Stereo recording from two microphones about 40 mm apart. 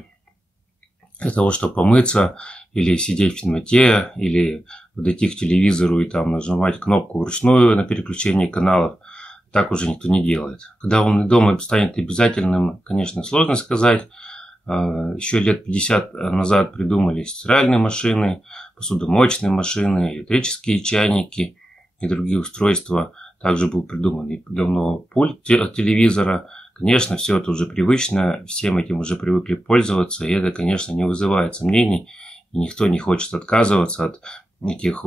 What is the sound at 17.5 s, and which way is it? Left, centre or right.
Speech, left.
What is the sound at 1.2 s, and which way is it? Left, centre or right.
Speech, left.